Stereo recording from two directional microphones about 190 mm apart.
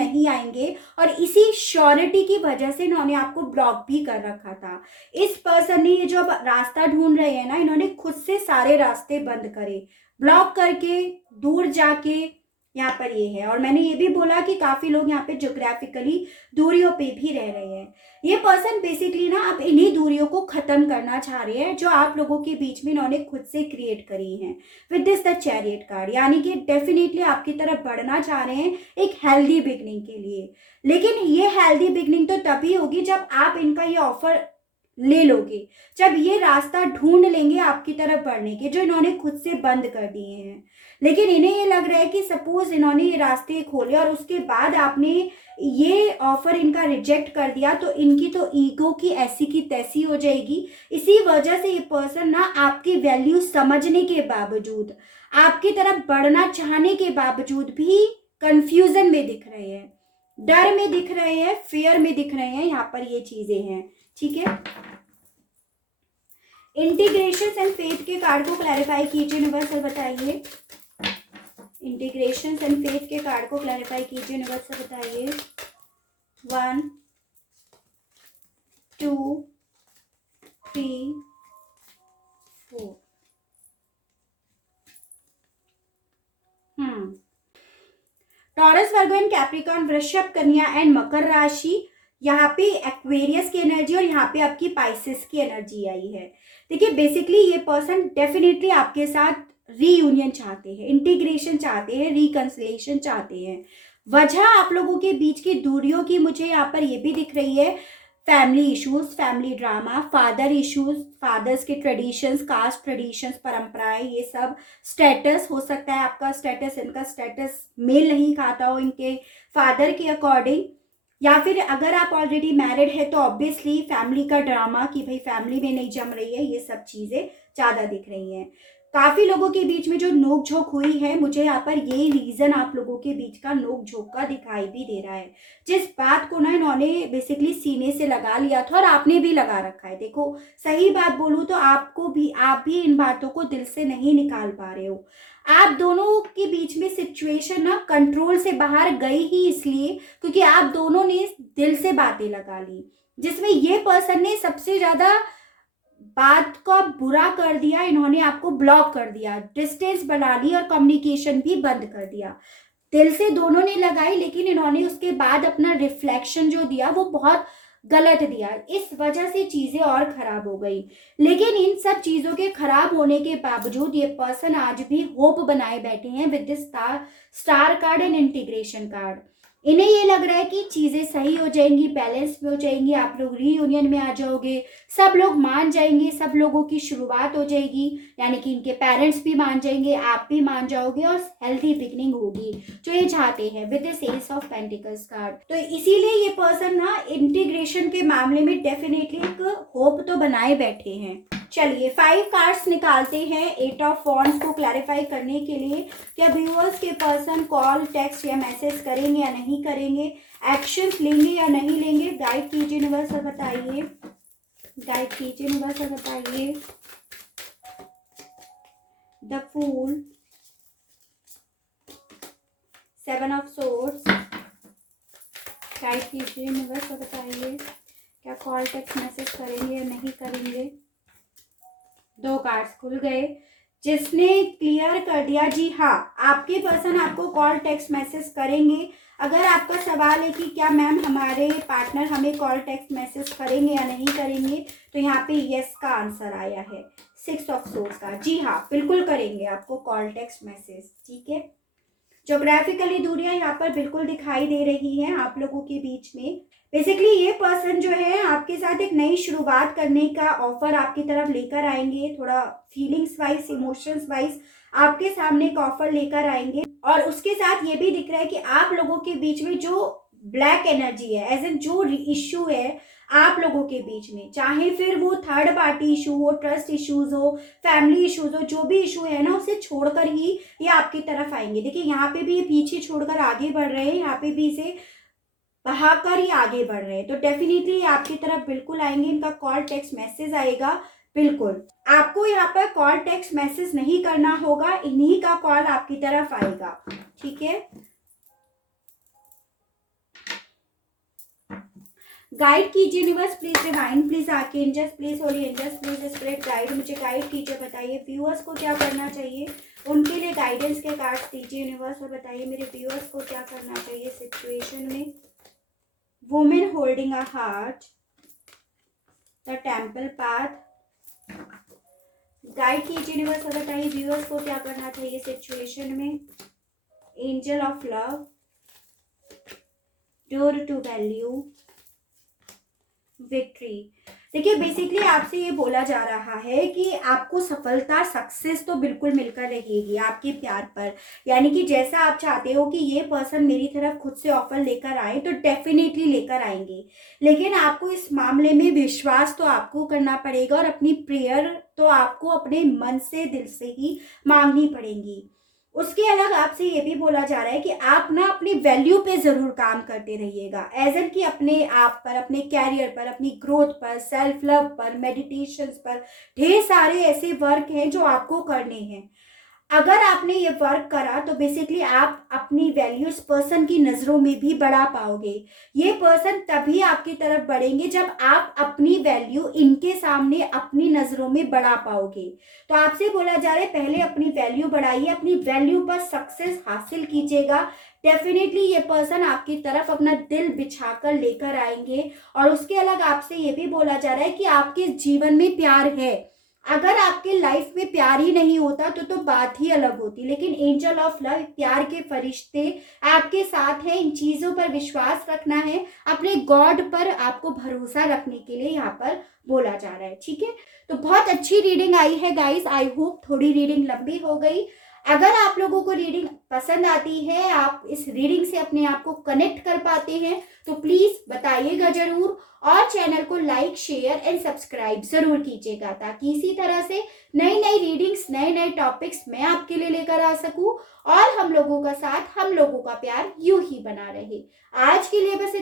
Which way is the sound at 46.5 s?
40° right (ahead or behind).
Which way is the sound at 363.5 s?
45° right (ahead or behind).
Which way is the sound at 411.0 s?
50° right (ahead or behind).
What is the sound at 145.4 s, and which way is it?
Speech, 40° right (ahead or behind).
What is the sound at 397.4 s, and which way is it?
A woman's voice, 45° right (ahead or behind).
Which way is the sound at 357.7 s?
45° right (ahead or behind).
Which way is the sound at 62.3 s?
30° right (ahead or behind).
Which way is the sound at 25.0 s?
40° right (ahead or behind).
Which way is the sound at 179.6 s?
40° right (ahead or behind).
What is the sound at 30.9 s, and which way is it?
A woman's voice, 45° right (ahead or behind).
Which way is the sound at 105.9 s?
40° right (ahead or behind).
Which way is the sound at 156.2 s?
40° right (ahead or behind).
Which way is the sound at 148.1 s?
45° right (ahead or behind).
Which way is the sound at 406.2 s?
45° right (ahead or behind).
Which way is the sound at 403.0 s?
40° right (ahead or behind).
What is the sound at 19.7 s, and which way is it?
A child's voice, 40° right (ahead or behind).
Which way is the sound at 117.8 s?
40° right (ahead or behind).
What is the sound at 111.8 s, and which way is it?
A woman's voice, 40° right (ahead or behind).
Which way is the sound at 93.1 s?
45° right (ahead or behind).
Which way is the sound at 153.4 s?
40° right (ahead or behind).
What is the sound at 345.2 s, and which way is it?
Speech, 45° right (ahead or behind).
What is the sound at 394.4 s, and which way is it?
A woman's voice, 45° right (ahead or behind).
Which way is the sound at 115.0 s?
40° right (ahead or behind).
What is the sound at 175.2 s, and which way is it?
A woman's voice, 45° right (ahead or behind).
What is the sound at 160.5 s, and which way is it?
A woman's voice, 35° right (ahead or behind).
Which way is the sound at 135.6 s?
40° right (ahead or behind).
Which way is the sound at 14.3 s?
40° right (ahead or behind).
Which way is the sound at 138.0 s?
40° right (ahead or behind).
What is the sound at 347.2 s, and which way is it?
Speech, 45° right (ahead or behind).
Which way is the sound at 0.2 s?
45° right (ahead or behind).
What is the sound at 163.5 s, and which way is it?
A woman's voice, 50° right (ahead or behind).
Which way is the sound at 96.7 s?
40° right (ahead or behind).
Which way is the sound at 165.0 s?
40° right (ahead or behind).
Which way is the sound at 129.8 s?
35° right (ahead or behind).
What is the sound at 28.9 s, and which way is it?
A woman's voice, 40° right (ahead or behind).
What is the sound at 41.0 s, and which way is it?
A woman's voice, 45° right (ahead or behind).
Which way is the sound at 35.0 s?
40° right (ahead or behind).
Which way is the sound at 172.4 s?
40° right (ahead or behind).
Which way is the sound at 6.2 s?
40° right (ahead or behind).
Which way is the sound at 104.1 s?
35° right (ahead or behind).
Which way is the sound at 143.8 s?
45° right (ahead or behind).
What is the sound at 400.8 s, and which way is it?
A woman's voice, 40° right (ahead or behind).